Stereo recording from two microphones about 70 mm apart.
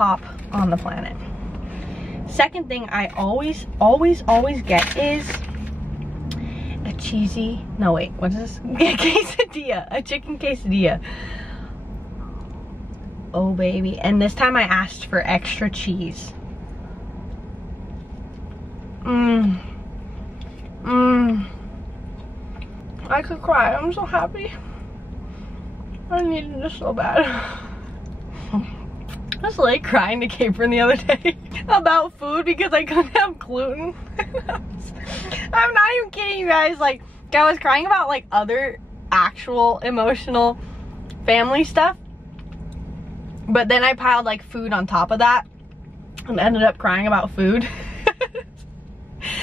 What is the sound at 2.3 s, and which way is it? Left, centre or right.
Speech, centre.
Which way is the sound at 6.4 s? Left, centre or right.
Centre.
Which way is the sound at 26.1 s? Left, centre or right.
Centre.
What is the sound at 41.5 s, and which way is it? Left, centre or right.
A woman's voice, centre.